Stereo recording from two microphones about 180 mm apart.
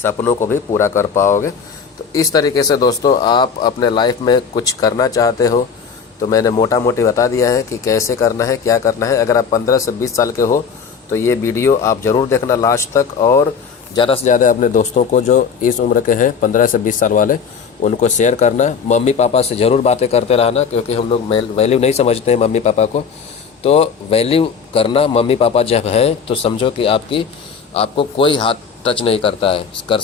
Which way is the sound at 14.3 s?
45° left (ahead or behind).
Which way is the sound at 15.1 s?
45° left (ahead or behind).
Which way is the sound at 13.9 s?
30° left (ahead or behind).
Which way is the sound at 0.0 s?
10° left (ahead or behind).